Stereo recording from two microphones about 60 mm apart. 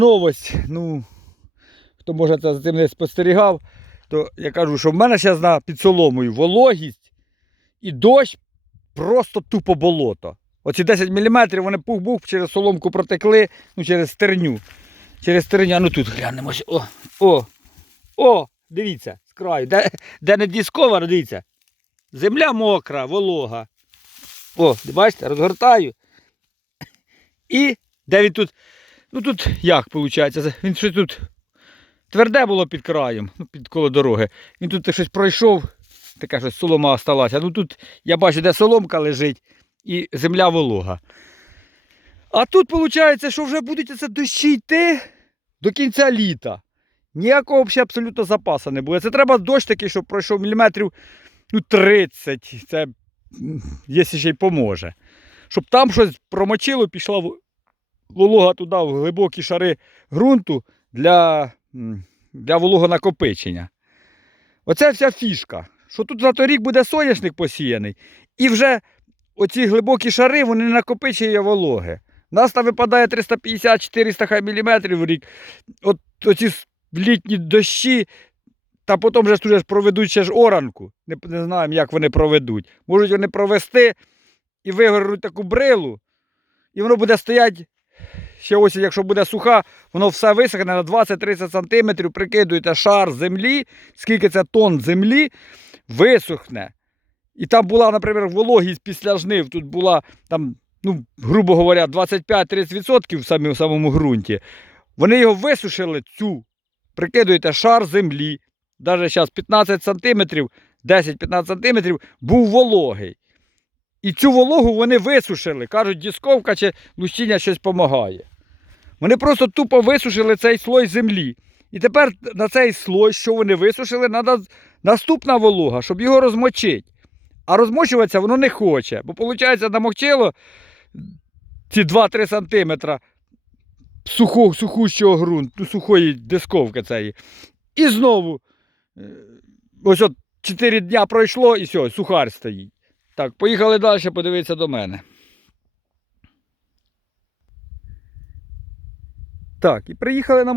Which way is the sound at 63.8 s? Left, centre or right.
Right.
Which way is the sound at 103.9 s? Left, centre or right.
Right.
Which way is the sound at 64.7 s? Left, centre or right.
Right.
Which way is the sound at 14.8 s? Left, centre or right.
Right.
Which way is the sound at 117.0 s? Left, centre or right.
Right.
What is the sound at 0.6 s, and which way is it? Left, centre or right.
Speech, right.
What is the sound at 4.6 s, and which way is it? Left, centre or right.
Speech, right.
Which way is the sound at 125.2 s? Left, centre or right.
Right.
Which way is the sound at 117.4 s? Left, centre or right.
Right.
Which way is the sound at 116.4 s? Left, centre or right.
Centre.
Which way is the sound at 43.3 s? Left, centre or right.
Right.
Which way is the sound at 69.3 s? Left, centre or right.
Right.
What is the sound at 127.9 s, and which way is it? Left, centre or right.
Speech, right.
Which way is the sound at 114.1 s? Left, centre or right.
Right.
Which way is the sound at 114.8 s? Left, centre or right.
Right.